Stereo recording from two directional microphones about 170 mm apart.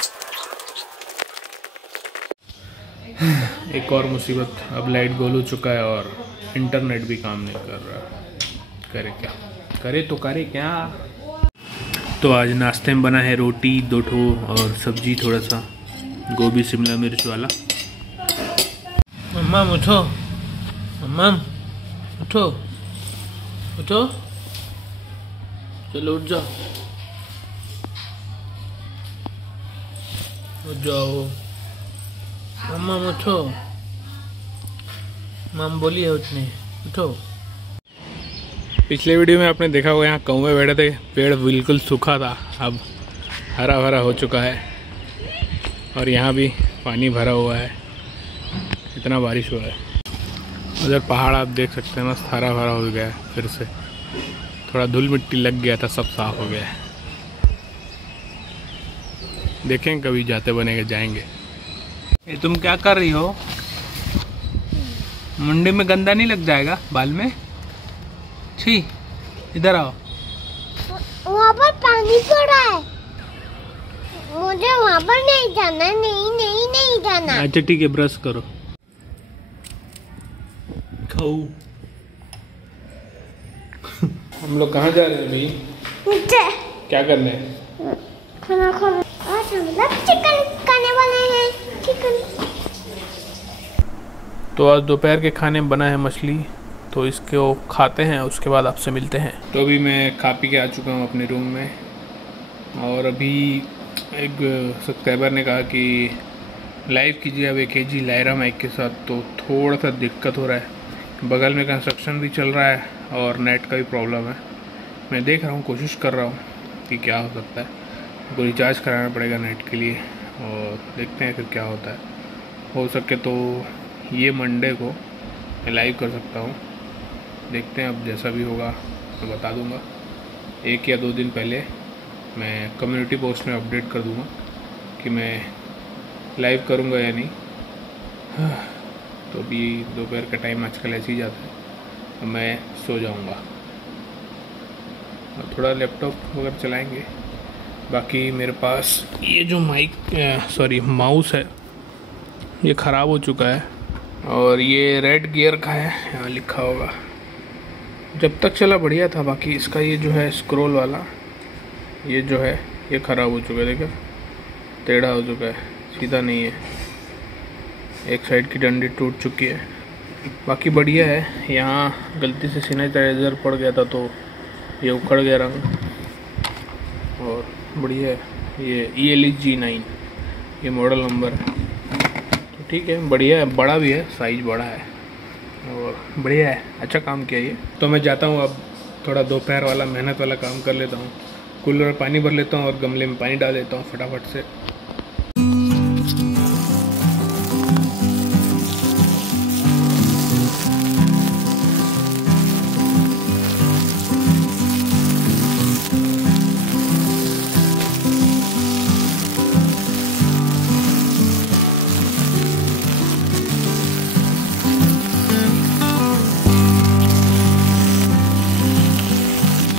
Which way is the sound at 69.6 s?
Centre (ahead or behind).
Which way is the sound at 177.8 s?
15° right (ahead or behind).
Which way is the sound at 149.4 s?
40° right (ahead or behind).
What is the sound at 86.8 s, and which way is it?
Speech, 55° right (ahead or behind).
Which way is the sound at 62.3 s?
Centre (ahead or behind).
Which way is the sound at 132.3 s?
10° right (ahead or behind).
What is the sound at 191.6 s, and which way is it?
Speech, 10° right (ahead or behind).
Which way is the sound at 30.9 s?
15° right (ahead or behind).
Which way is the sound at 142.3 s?
10° right (ahead or behind).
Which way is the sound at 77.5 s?
50° right (ahead or behind).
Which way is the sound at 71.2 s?
5° left (ahead or behind).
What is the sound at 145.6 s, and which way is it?
Speech, 15° right (ahead or behind).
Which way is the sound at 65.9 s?
Centre (ahead or behind).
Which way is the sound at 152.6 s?
70° right (ahead or behind).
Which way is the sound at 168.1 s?
10° right (ahead or behind).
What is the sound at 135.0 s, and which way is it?
Speech, 10° right (ahead or behind).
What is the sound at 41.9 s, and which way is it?
A man's voice, 5° right (ahead or behind).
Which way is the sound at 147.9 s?
15° right (ahead or behind).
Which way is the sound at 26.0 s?
5° right (ahead or behind).